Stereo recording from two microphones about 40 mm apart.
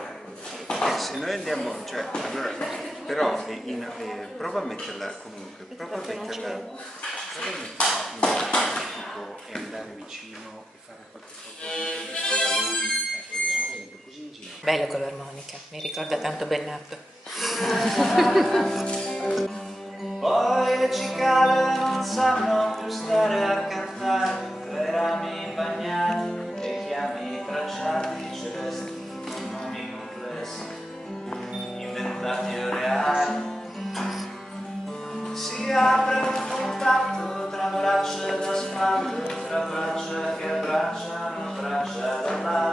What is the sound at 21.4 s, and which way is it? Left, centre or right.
Music, centre.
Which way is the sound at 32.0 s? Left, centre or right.
Centre.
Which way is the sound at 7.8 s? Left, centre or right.
Left.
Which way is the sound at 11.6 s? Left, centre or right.
Centre.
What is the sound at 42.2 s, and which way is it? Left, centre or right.
Music, centre.